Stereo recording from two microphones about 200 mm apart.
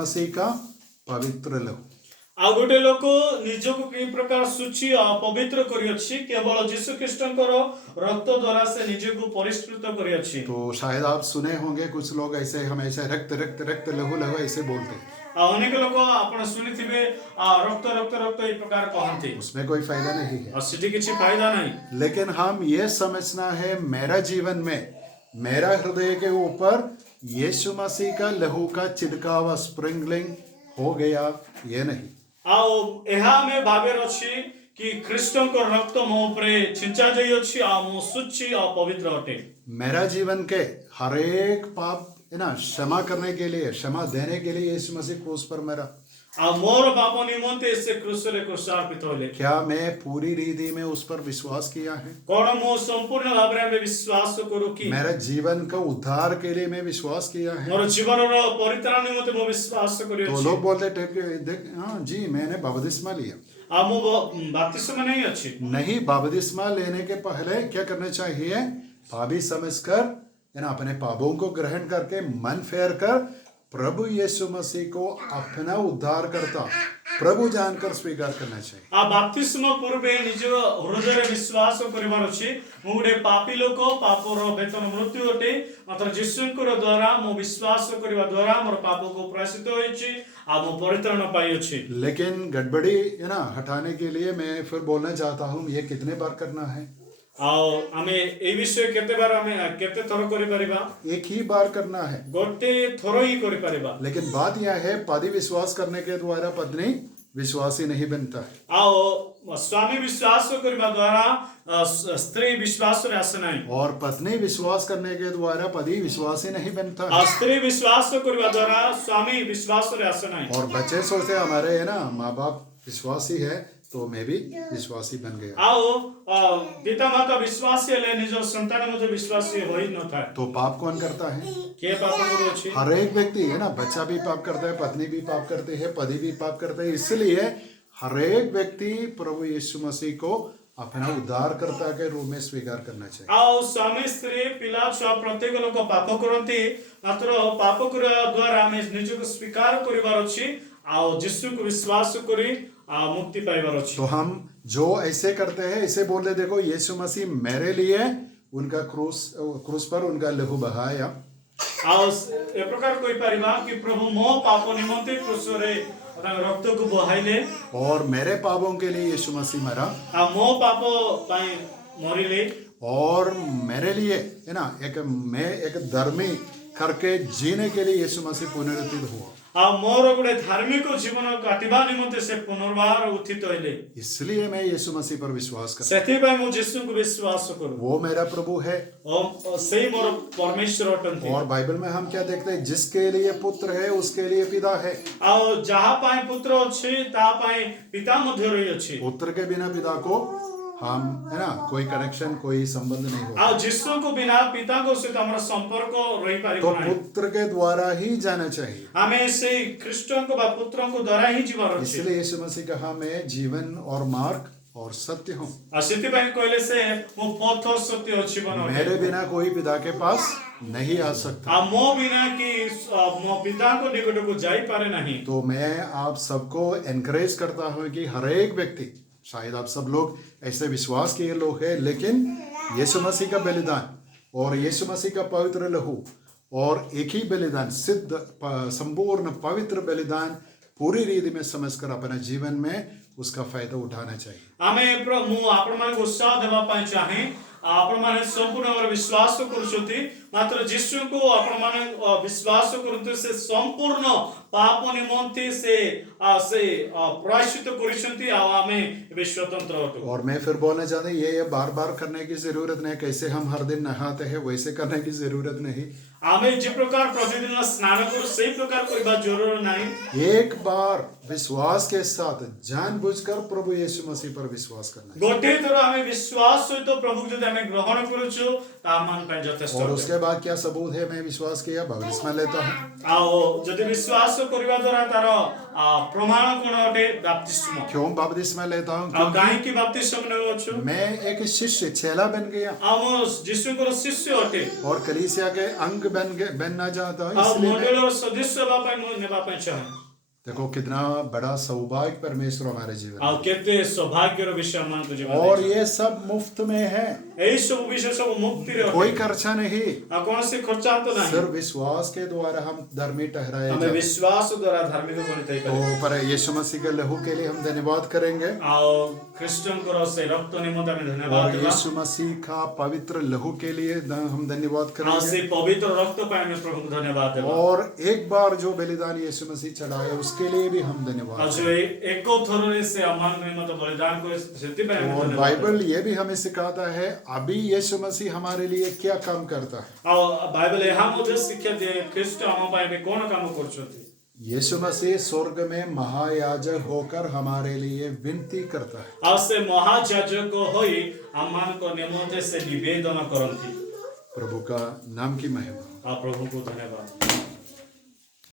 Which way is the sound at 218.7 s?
10° right (ahead or behind).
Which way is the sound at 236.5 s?
Centre (ahead or behind).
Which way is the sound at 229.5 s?
15° left (ahead or behind).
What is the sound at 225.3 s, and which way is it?
Speech, 15° right (ahead or behind).